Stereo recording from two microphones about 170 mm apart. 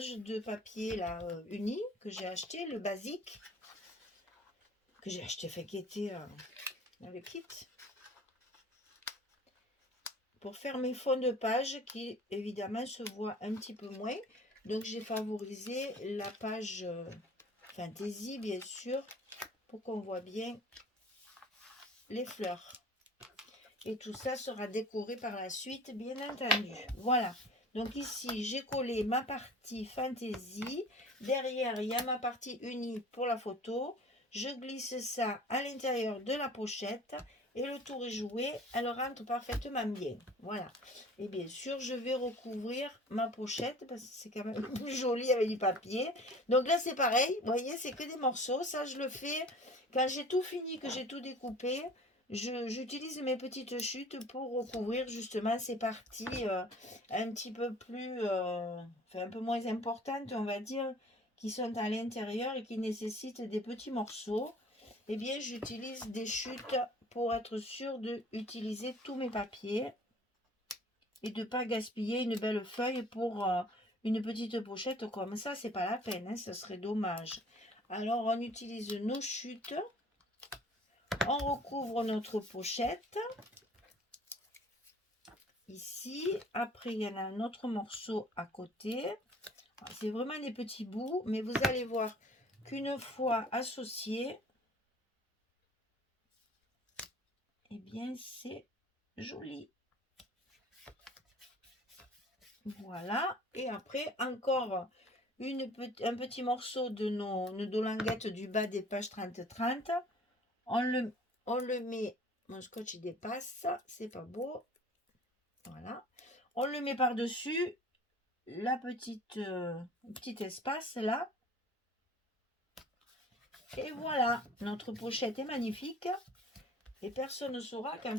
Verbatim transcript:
de papier là euh, uni que j'ai acheté, le basique que j'ai acheté, fait qui était euh, dans le kit pour faire mes fonds de page qui évidemment se voient un petit peu moins. Donc j'ai favorisé la page euh, fantaisie bien sûr pour qu'on voit bien les fleurs. Et tout ça sera décoré par la suite, bien entendu. Voilà. Donc ici, j'ai collé ma partie fantaisie. Derrière, il y a ma partie unie pour la photo. Je glisse ça à l'intérieur de la pochette. Et le tour est joué. Elle rentre parfaitement bien. Voilà. Et bien sûr, je vais recouvrir ma pochette parce que c'est quand même plus joli avec du papier. Donc là, c'est pareil. Vous voyez, c'est que des morceaux. Ça, je le fais quand j'ai tout fini, que j'ai tout découpé. J'utilise mes petites chutes pour recouvrir justement ces parties euh, un petit peu plus, euh, enfin un peu moins importantes, on va dire, qui sont à l'intérieur et qui nécessitent des petits morceaux. Eh bien, j'utilise des chutes pour être sûre d'utiliser tous mes papiers et de ne pas gaspiller une belle feuille pour euh, une petite pochette comme ça. C'est pas la peine, hein, ça serait dommage. Alors, on utilise nos chutes. On recouvre notre pochette. Ici. Après, il y en a un autre morceau à côté. C'est vraiment des petits bouts. Mais vous allez voir qu'une fois associé, eh bien, c'est joli. Voilà. Et après, encore une, un petit morceau de nos, nos languettes du bas des pages trente trente. On le, on le met, mon scotch il dépasse, c'est pas beau. Voilà. On le met par-dessus la petite, euh, petit espace là. Et voilà, notre pochette est magnifique. Et personne ne saura qu'en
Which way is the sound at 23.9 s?
40° left (ahead or behind).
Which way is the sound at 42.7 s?
40° left (ahead or behind).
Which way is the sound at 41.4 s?
45° left (ahead or behind).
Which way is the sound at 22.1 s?
45° left (ahead or behind).